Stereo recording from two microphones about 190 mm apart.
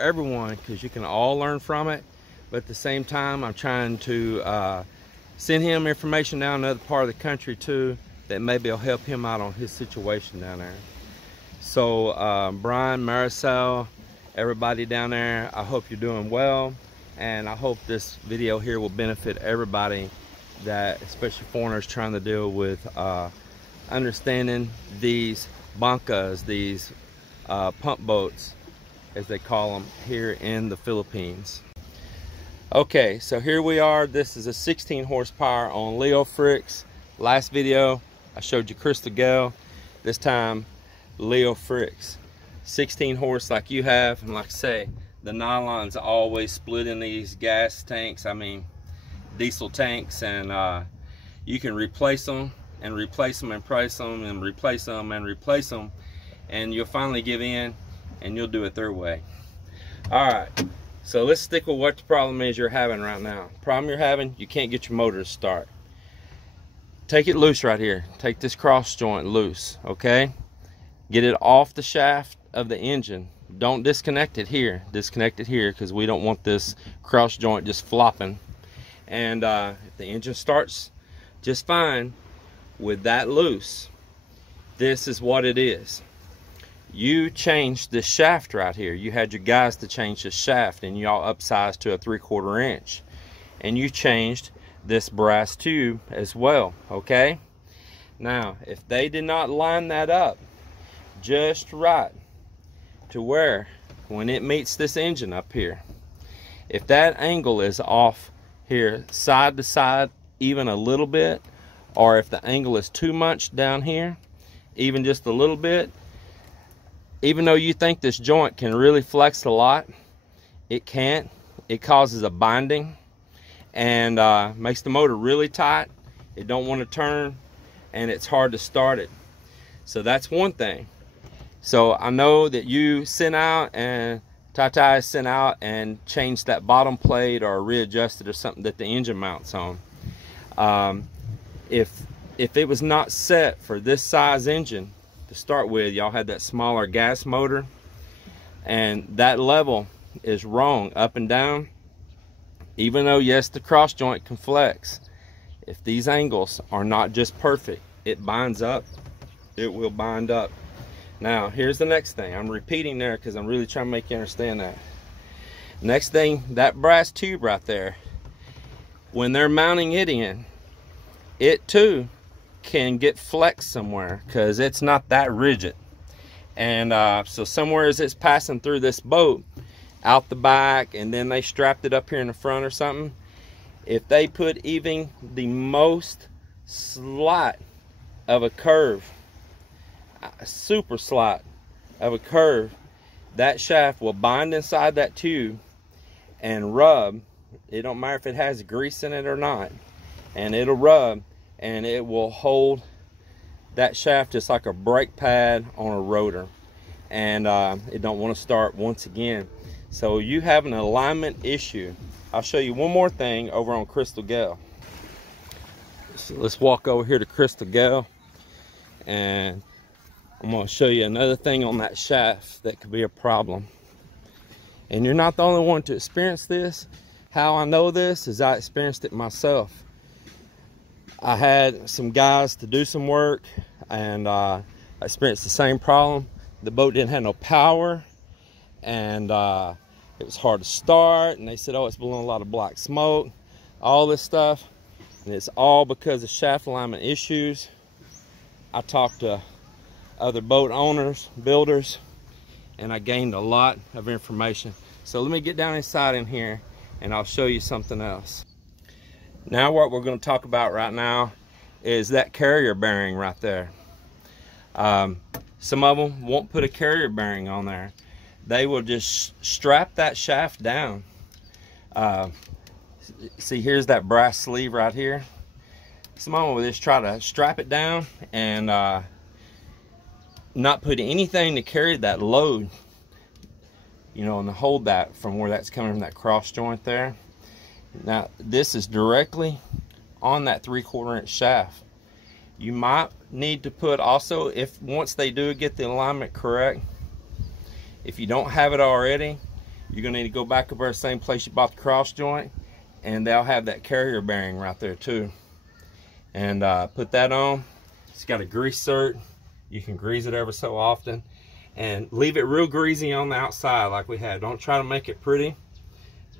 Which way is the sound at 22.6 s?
10° left (ahead or behind).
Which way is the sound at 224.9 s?
20° left (ahead or behind).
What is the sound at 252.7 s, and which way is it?
Speech, 35° left (ahead or behind).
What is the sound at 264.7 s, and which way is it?
Speech, 5° left (ahead or behind).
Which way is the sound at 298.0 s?
Centre (ahead or behind).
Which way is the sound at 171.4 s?
Centre (ahead or behind).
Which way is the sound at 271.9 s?
15° left (ahead or behind).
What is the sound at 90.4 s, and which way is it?
Speech, centre (ahead or behind).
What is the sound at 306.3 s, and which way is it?
Speech, 5° left (ahead or behind).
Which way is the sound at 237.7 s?
10° left (ahead or behind).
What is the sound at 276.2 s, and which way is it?
Speech, 10° left (ahead or behind).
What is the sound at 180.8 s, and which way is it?
Speech, 10° right (ahead or behind).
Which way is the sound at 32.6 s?
Centre (ahead or behind).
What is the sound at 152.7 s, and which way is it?
Speech, 10° left (ahead or behind).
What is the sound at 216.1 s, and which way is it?
Speech, 5° left (ahead or behind).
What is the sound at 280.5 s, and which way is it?
Speech, centre (ahead or behind).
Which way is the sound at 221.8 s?
15° left (ahead or behind).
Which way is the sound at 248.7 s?
25° left (ahead or behind).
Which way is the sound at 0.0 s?
5° left (ahead or behind).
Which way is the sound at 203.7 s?
10° right (ahead or behind).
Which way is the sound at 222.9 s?
10° left (ahead or behind).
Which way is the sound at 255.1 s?
20° left (ahead or behind).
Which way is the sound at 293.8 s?
Centre (ahead or behind).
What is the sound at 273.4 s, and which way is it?
Speech, 10° left (ahead or behind).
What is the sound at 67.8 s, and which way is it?
Speech, centre (ahead or behind).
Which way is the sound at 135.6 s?
10° left (ahead or behind).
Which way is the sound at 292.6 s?
5° left (ahead or behind).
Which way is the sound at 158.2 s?
Centre (ahead or behind).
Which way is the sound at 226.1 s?
15° left (ahead or behind).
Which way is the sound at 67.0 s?
5° left (ahead or behind).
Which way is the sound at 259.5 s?
Centre (ahead or behind).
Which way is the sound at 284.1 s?
10° left (ahead or behind).